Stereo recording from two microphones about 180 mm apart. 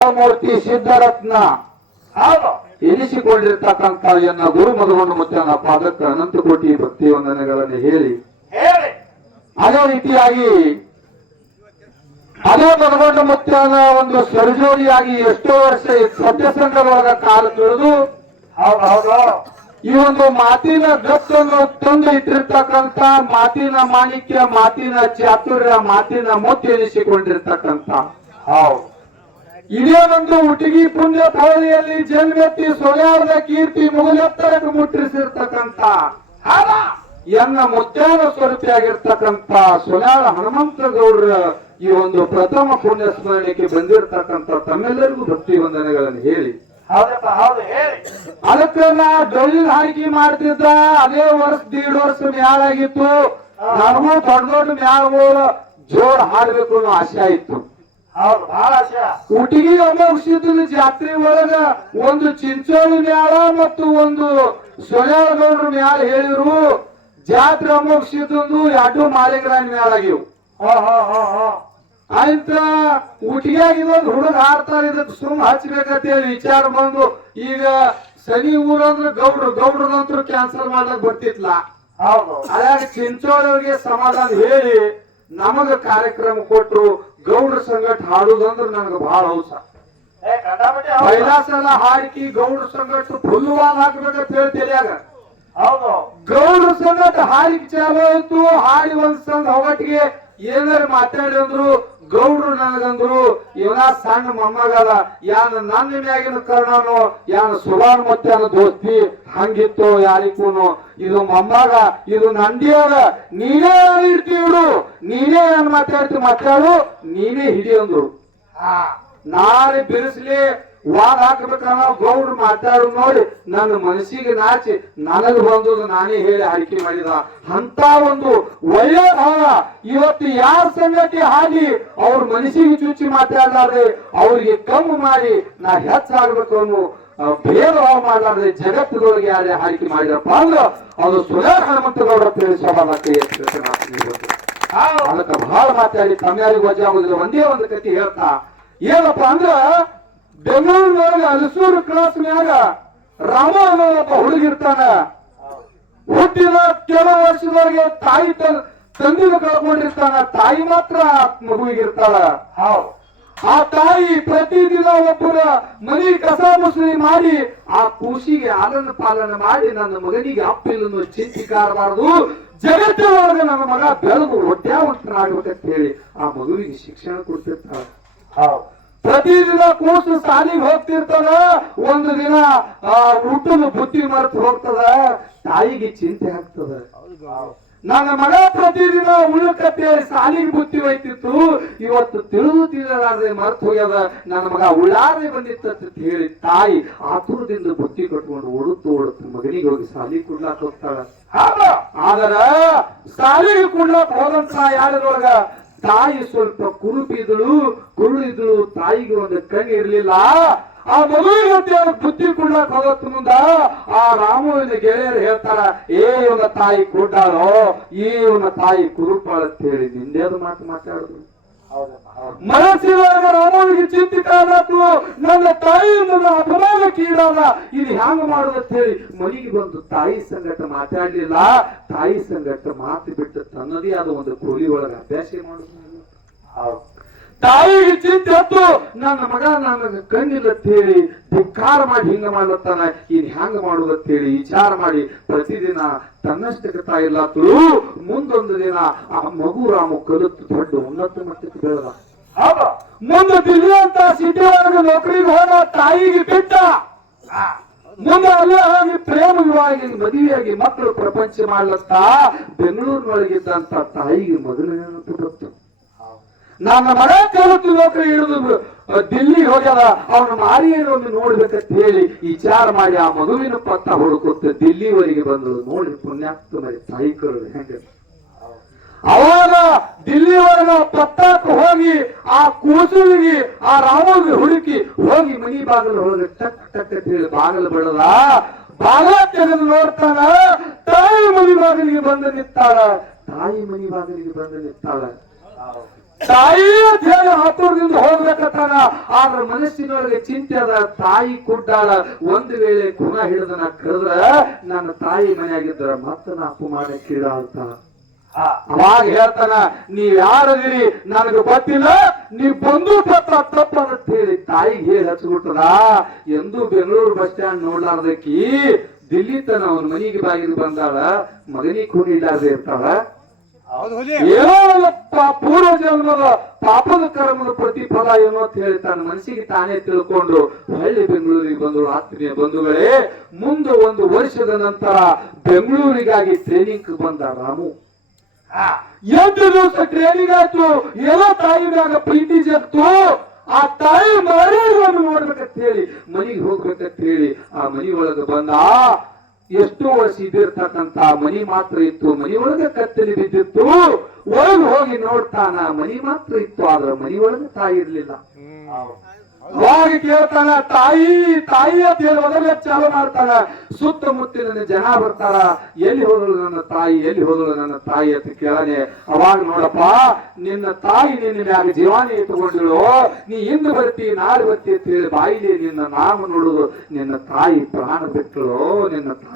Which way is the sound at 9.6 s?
25° right (ahead or behind).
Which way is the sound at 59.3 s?
25° right (ahead or behind).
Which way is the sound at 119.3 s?
30° right (ahead or behind).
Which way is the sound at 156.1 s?
25° right (ahead or behind).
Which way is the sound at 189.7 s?
25° right (ahead or behind).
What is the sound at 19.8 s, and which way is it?
A man's voice, 25° right (ahead or behind).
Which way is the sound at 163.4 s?
25° right (ahead or behind).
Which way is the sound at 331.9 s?
25° right (ahead or behind).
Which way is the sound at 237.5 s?
30° right (ahead or behind).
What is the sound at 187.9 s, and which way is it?
A man's voice, 25° right (ahead or behind).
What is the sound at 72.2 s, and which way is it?
Speech, 25° right (ahead or behind).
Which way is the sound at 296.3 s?
25° right (ahead or behind).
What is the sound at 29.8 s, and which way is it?
A man's voice, 30° right (ahead or behind).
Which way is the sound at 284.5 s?
25° right (ahead or behind).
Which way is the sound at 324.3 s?
25° right (ahead or behind).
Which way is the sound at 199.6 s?
25° right (ahead or behind).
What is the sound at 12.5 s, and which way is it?
A man's voice, 25° right (ahead or behind).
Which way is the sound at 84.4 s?
25° right (ahead or behind).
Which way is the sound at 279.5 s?
25° right (ahead or behind).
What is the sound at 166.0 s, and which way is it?
A man's voice, 25° right (ahead or behind).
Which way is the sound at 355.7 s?
25° right (ahead or behind).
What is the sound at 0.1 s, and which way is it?
A man's voice, 30° right (ahead or behind).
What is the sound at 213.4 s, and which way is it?
A man's voice, 25° right (ahead or behind).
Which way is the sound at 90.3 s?
25° right (ahead or behind).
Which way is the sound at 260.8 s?
25° right (ahead or behind).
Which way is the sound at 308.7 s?
30° right (ahead or behind).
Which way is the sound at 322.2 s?
20° right (ahead or behind).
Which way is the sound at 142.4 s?
25° right (ahead or behind).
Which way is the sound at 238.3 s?
30° right (ahead or behind).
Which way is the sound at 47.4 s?
25° right (ahead or behind).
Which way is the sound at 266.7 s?
25° right (ahead or behind).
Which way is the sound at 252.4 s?
30° right (ahead or behind).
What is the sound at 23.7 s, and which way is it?
A man's voice, 30° right (ahead or behind).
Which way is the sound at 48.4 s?
30° right (ahead or behind).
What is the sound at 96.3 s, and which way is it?
A man's voice, 30° right (ahead or behind).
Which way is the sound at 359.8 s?
25° right (ahead or behind).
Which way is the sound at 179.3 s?
25° right (ahead or behind).